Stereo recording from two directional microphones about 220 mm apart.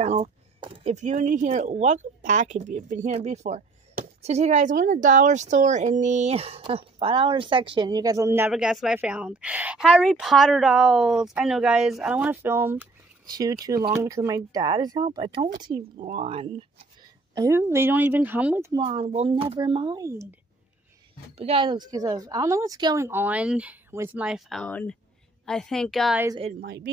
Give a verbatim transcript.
channel. If you're new here, welcome back if you've been here before. So today, guys, I went to the dollar store in the five dollar section. You guys will never guess what I found. Harry Potter dolls. I know, guys, I don't want to film too, too long because my dad is out, but I don't see Ron. Oh, they don't even come with Ron. Well, never mind. But, guys, excuse us. I don't know what's going on with my phone. I think, guys, it might be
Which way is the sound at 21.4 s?
25° right (ahead or behind).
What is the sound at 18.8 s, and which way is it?
Speech, 25° right (ahead or behind).